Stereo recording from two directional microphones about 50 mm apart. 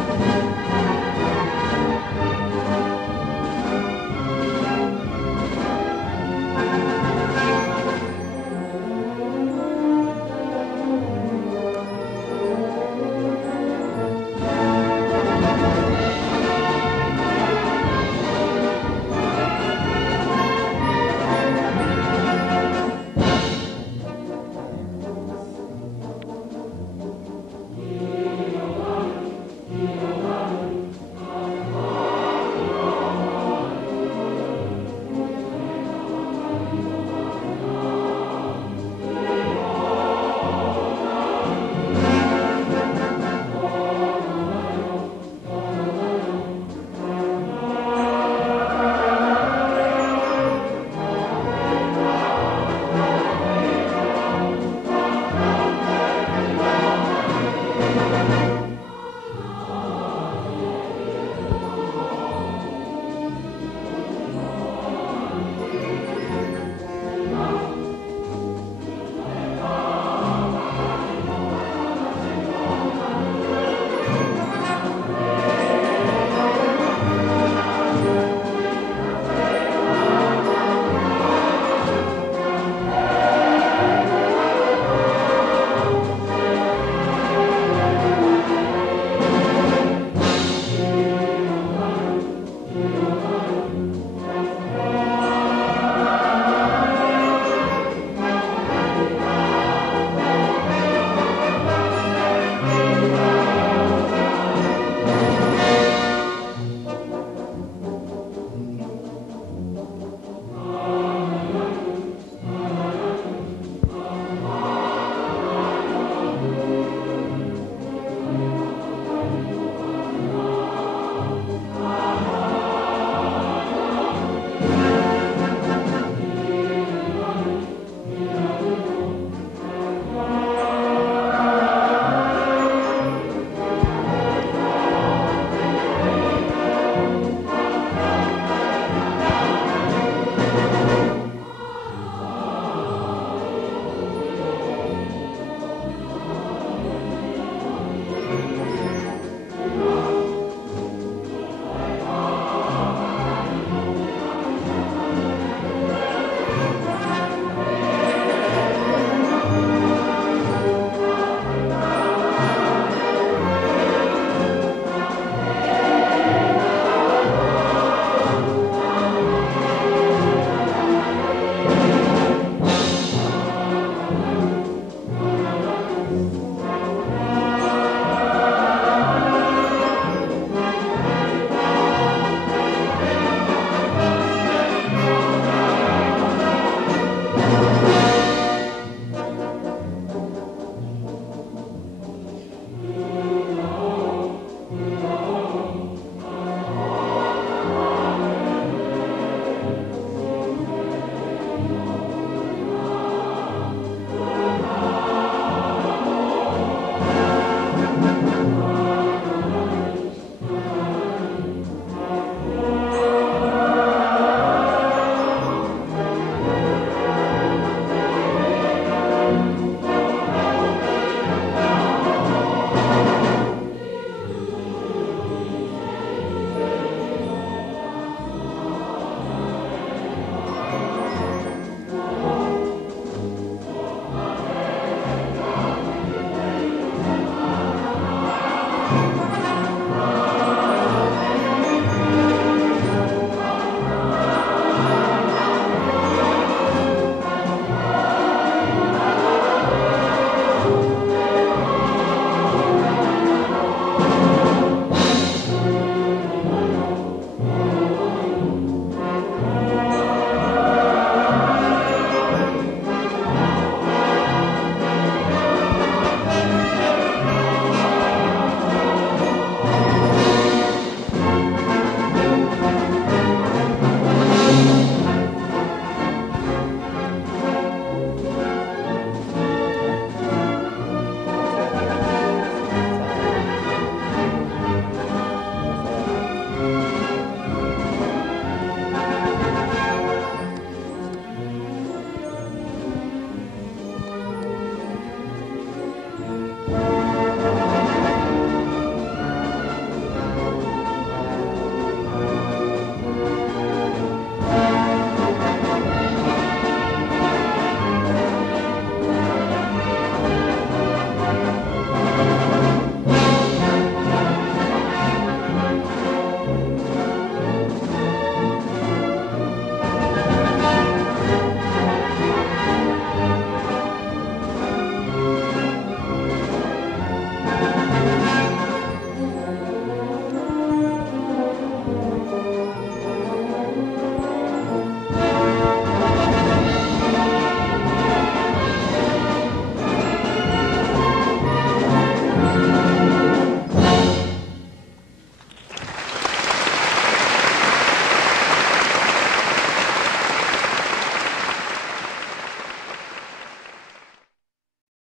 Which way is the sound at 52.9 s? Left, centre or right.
Centre.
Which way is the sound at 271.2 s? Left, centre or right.
Centre.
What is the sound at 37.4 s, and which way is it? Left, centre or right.
Music, centre.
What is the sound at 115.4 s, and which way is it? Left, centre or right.
Music, centre.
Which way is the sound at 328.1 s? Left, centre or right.
Centre.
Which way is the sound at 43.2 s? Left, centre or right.
Centre.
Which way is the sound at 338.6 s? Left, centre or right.
Centre.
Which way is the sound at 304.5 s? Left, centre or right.
Centre.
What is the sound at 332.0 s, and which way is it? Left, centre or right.
Music, centre.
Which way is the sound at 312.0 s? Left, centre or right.
Centre.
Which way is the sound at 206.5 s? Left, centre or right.
Centre.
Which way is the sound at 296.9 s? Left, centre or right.
Centre.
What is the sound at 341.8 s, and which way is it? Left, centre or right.
Music, centre.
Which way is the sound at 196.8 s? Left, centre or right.
Centre.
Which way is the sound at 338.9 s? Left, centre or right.
Centre.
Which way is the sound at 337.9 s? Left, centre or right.
Centre.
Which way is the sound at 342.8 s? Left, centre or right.
Centre.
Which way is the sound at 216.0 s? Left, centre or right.
Centre.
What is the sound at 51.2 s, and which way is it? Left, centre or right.
Music, centre.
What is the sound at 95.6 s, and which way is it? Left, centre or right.
Choir, centre.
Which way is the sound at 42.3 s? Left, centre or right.
Centre.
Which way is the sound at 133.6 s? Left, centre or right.
Centre.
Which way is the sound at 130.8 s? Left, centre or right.
Centre.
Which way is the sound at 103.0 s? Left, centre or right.
Centre.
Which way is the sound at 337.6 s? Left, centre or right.
Centre.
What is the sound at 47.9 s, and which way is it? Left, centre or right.
Music, centre.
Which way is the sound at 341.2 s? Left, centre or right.
Centre.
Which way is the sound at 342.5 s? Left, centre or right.
Centre.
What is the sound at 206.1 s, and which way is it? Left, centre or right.
Music, centre.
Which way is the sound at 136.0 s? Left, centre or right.
Centre.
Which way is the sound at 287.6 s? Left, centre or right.
Centre.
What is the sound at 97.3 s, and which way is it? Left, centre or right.
Change ringing, centre.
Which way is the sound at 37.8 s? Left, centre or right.
Centre.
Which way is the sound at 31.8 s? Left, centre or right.
Centre.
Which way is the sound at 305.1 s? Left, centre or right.
Centre.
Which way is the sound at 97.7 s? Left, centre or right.
Centre.